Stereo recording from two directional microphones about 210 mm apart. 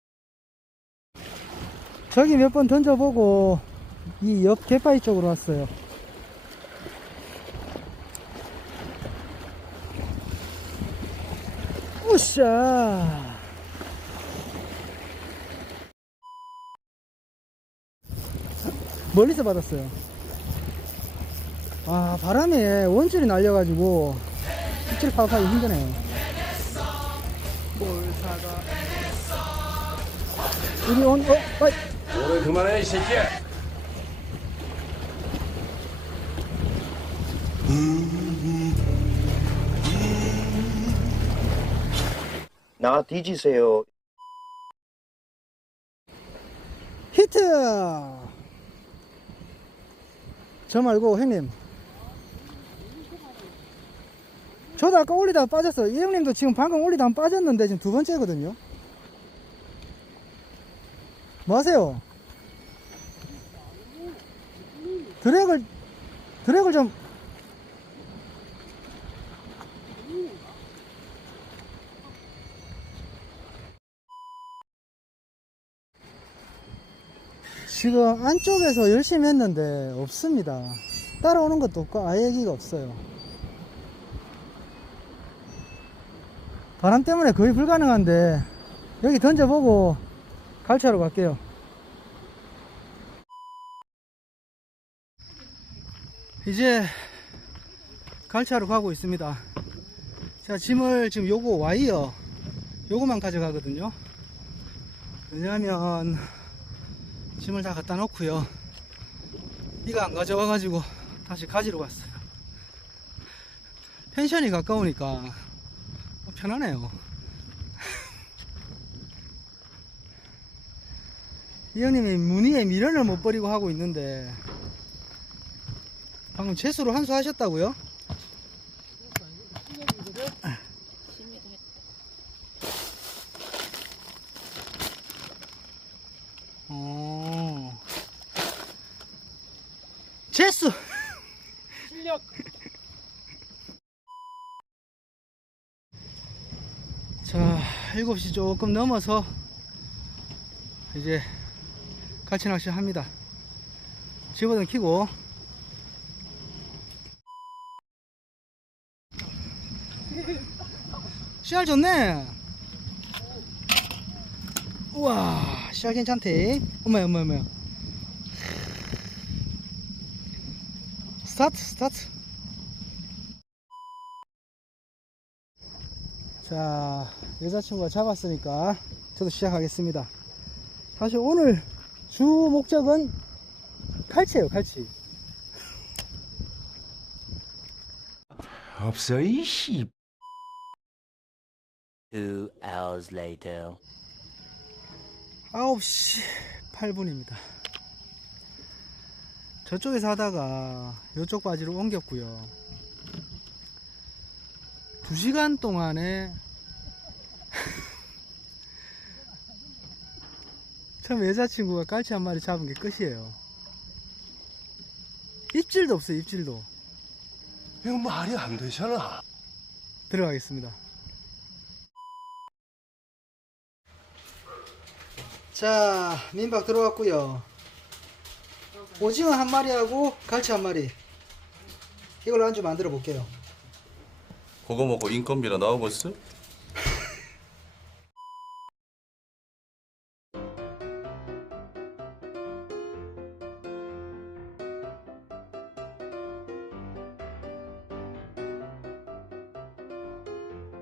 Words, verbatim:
저기 몇 번 던져보고 이 옆 갯바위 쪽으로 왔어요. 우샤. 멀리서 받았어요. 아, 바람에 원줄이 날려가지고 입질 파악하기 힘드네요. 볼사가 우리 온, 어, 빠이. 오래 그만해, 이 새끼야. 나 뒤지세요. 히트! 저 말고 형님, 저도 아까 올리다가 빠졌어. 이 형님도 지금 방금 올리다가 빠졌는데 지금 두 번째거든요. 뭐 하세요? 드랙을 드랙을 좀 지금 안쪽에서 열심히 했는데 없습니다. 따라오는 것도 없고 아예 얘기가 없어요. 바람 때문에 거의 불가능한데 여기 던져보고 갈치하러 갈게요. 이제 갈치하러 가고 있습니다. 자, 짐을 지금 요거 와이어 요거만 가져가거든요. 왜냐하면 짐을 다 갖다 놓고요, 이거 안 가져와 가지고 다시 가지러 왔어요. 펜션이 가까우니까 편하네요. 이 형님이 무늬에 미련을 못 버리고 하고 있는데 방금 재수로 한수 하셨다고요? 어. 재수 실력. 자, 일곱 시 조금 넘어서 이제 갈치 낚시 합니다. 집어든 키고. 씨알 좋네. 우와, 씨알 괜찮대. 엄마야, 엄마야, 엄마야. 스타트, 스타트. 자, 여자친구가 잡았으니까 저도 시작하겠습니다. 사실 오늘 주 목적은 갈치예요, 갈치. 없어, 이씨. Two hours later. 아홉 시 팔 분입니다. 저쪽에서 하다가 이쪽 바지로 옮겼고요. 두 시간 동안에 처음 여자친구가 갈치 한 마리 잡은 게 끝이에요. 입질도 없어요, 입질도. 이거 말이 안 되잖아. 들어가겠습니다. 자, 민박 들어왔고요. 오징어 한 마리하고 갈치 한 마리, 이걸로 안주 만들어 볼게요. 그거 먹고 인건비나 나와봤어?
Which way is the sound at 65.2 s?
15° left (ahead or behind).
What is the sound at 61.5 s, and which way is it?
Speech, 10° left (ahead or behind).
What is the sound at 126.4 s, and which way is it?
Speech, 5° left (ahead or behind).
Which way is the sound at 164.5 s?
10° left (ahead or behind).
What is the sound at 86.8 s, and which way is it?
Speech, 10° left (ahead or behind).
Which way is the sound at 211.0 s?
15° left (ahead or behind).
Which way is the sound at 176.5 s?
10° left (ahead or behind).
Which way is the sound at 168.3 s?
Centre (ahead or behind).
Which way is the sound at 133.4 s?
5° left (ahead or behind).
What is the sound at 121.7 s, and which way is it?
Speech, 10° left (ahead or behind).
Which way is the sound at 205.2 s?
5° left (ahead or behind).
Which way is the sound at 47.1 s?
10° left (ahead or behind).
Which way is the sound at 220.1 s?
10° left (ahead or behind).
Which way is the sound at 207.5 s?
5° left (ahead or behind).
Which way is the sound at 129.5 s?
Centre (ahead or behind).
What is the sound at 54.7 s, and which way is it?
Speech, 10° left (ahead or behind).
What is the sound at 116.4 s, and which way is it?
Speech, centre (ahead or behind).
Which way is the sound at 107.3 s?
Centre (ahead or behind).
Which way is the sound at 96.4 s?
5° left (ahead or behind).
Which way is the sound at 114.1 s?
Centre (ahead or behind).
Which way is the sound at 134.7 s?
20° left (ahead or behind).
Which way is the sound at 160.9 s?
Centre (ahead or behind).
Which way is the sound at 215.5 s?
10° left (ahead or behind).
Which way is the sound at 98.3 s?
10° left (ahead or behind).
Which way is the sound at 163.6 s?
35° left (ahead or behind).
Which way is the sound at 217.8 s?
Centre (ahead or behind).